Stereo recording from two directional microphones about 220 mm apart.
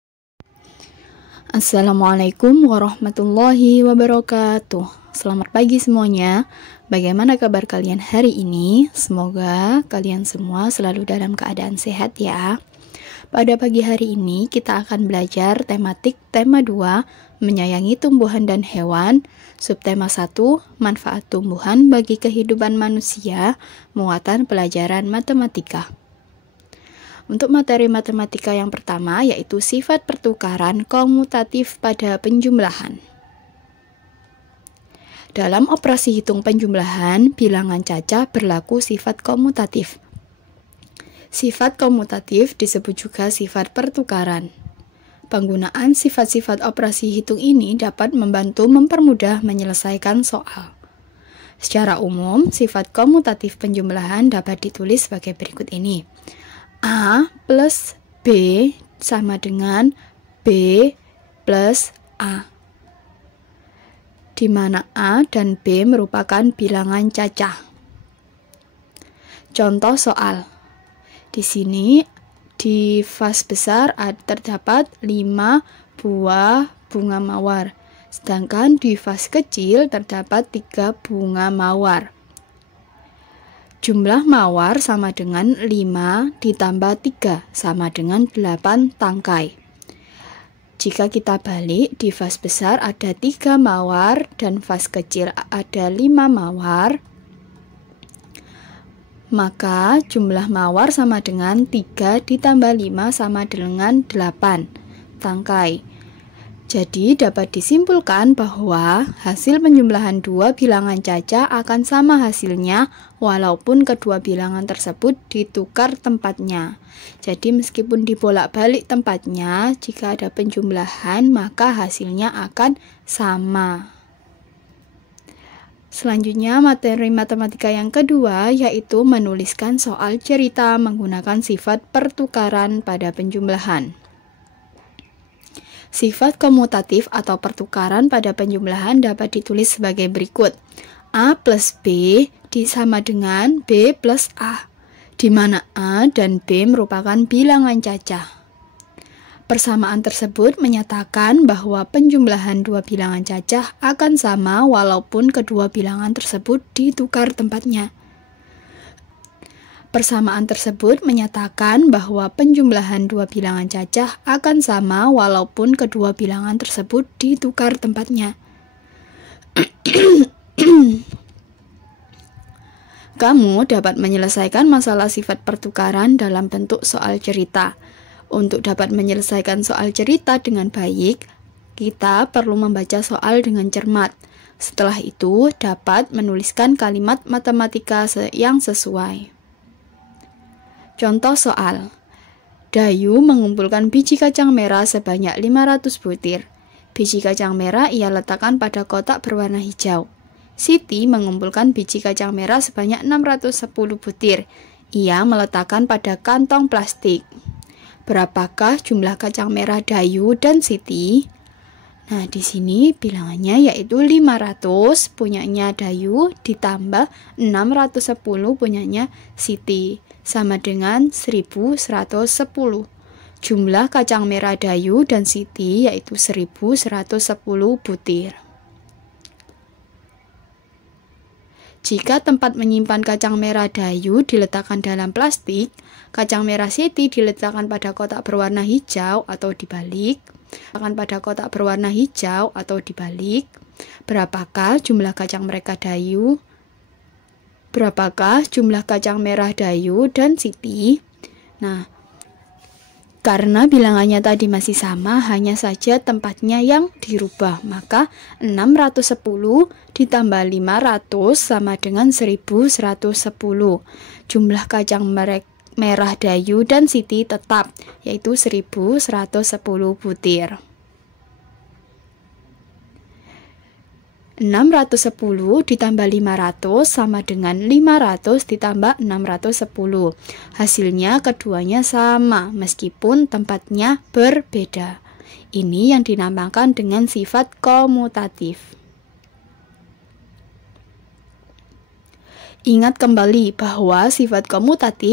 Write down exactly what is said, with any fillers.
Assalamualaikum warahmatullahi wabarakatuh. Selamat pagi semuanya. Bagaimana kabar kalian hari ini? Semoga kalian semua selalu dalam keadaan sehat ya. Pada pagi hari ini kita akan belajar tematik tema dua, menyayangi tumbuhan dan hewan. Subtema satu, manfaat tumbuhan bagi kehidupan manusia, muatan pelajaran matematika. Untuk materi matematika yang pertama yaitu sifat pertukaran komutatif pada penjumlahan. Dalam operasi hitung penjumlahan, bilangan cacah berlaku sifat komutatif. Sifat komutatif disebut juga sifat pertukaran. Penggunaan sifat-sifat operasi hitung ini dapat membantu mempermudah menyelesaikan soal. Secara umum, sifat komutatif penjumlahan dapat ditulis sebagai berikut ini. A plus B sama dengan B plus A, di mana A dan B merupakan bilangan cacah. Contoh soal. Di sini di vas besar terdapat lima buah bunga mawar, sedangkan di vas kecil terdapat tiga bunga mawar. Jumlah mawar sama dengan lima ditambah tiga sama dengan delapan tangkai. Jika kita balik, di vas besar ada tiga mawar dan vas kecil ada lima mawar, maka jumlah mawar sama dengan tiga ditambah lima sama dengan delapan tangkai. Jadi dapat disimpulkan bahwa hasil penjumlahan dua bilangan cacah akan sama hasilnya walaupun kedua bilangan tersebut ditukar tempatnya. Jadi meskipun dibolak-balik tempatnya, jika ada penjumlahan maka hasilnya akan sama. Selanjutnya materi matematika yang kedua yaitu menuliskan soal cerita menggunakan sifat pertukaran pada penjumlahan. Sifat komutatif atau pertukaran pada penjumlahan dapat ditulis sebagai berikut. A plus B disama dengan B plus A, di mana A dan B merupakan bilangan cacah. Persamaan tersebut menyatakan bahwa penjumlahan dua bilangan cacah akan sama walaupun kedua bilangan tersebut ditukar tempatnya. Persamaan tersebut menyatakan bahwa penjumlahan dua bilangan cacah akan sama walaupun kedua bilangan tersebut ditukar tempatnya. Kamu dapat menyelesaikan masalah sifat pertukaran dalam bentuk soal cerita. Untuk dapat menyelesaikan soal cerita dengan baik, kita perlu membaca soal dengan cermat. Setelah itu, dapat menuliskan kalimat matematika yang sesuai. Contoh soal. Dayu mengumpulkan biji kacang merah sebanyak lima ratus butir. Biji kacang merah ia letakkan pada kotak berwarna hijau. Siti mengumpulkan biji kacang merah sebanyak enam ratus sepuluh butir. Ia meletakkan pada kantong plastik. Berapakah jumlah kacang merah Dayu dan Siti? Nah, di sini bilangannya yaitu lima ratus punyanya Dayu ditambah enam ratus sepuluh punyanya Siti, sama dengan seribu seratus sepuluh. Jumlah kacang merah Dayu dan Siti yaitu seribu seratus sepuluh butir. Jika tempat menyimpan kacang merah Dayu diletakkan dalam plastik, kacang merah Siti diletakkan pada kotak berwarna hijau atau dibalik, akan pada kotak berwarna hijau atau dibalik, berapakah jumlah kacang mereka Dayu? Berapakah jumlah kacang merah Dayu dan Siti? Nah, karena bilangannya tadi masih sama, hanya saja tempatnya yang dirubah, maka enam ratus sepuluh ditambah lima ratus sama dengan seribu seratus sepuluh. Jumlah kacang merah Dayu dan Siti tetap, yaitu seribu seratus sepuluh butir. enam ratus sepuluh ditambah lima ratus sama dengan lima ratus ditambah enam ratus sepuluh. Hasilnya keduanya sama meskipun tempatnya berbeda. Ini yang dinamakan dengan sifat komutatif. Ingat kembali bahwa sifat komutatif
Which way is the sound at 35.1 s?
45° left (ahead or behind).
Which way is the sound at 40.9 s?
45° left (ahead or behind).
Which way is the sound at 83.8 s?
45° left (ahead or behind).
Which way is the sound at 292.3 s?
50° left (ahead or behind).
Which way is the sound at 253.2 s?
50° left (ahead or behind).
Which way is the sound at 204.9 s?
50° left (ahead or behind).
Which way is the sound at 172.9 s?
50° left (ahead or behind).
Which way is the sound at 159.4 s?
50° left (ahead or behind).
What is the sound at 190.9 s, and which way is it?
A woman's voice, 50° left (ahead or behind).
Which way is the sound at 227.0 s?
50° left (ahead or behind).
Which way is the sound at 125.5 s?
45° left (ahead or behind).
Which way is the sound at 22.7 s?
45° left (ahead or behind).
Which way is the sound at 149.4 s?
50° left (ahead or behind).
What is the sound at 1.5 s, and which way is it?
Speech, 40° left (ahead or behind).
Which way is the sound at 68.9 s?
50° left (ahead or behind).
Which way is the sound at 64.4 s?
45° left (ahead or behind).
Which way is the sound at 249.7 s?
50° left (ahead or behind).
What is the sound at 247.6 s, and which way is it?
Speech, 50° left (ahead or behind).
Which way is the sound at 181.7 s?
50° left (ahead or behind).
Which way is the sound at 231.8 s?
50° left (ahead or behind).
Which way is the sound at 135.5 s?
45° left (ahead or behind).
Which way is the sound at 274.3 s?
50° left (ahead or behind).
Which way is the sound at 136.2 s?
45° left (ahead or behind).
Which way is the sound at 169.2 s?
50° left (ahead or behind).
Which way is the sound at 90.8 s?
50° left (ahead or behind).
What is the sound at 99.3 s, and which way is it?
A woman's voice, 50° left (ahead or behind).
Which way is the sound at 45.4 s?
45° left (ahead or behind).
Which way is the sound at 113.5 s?
45° left (ahead or behind).